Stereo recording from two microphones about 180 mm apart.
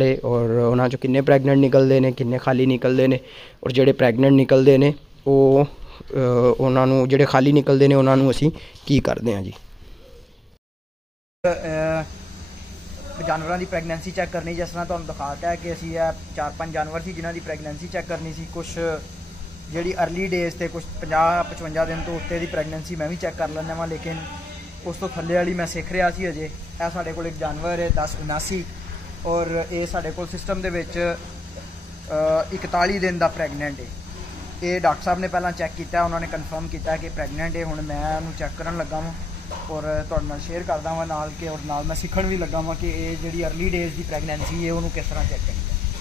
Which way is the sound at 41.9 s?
30° right (ahead or behind).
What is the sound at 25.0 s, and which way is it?
Speech, centre (ahead or behind).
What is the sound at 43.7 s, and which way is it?
Speech, 35° right (ahead or behind).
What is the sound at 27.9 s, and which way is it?
Speech, 30° right (ahead or behind).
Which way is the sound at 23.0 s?
5° left (ahead or behind).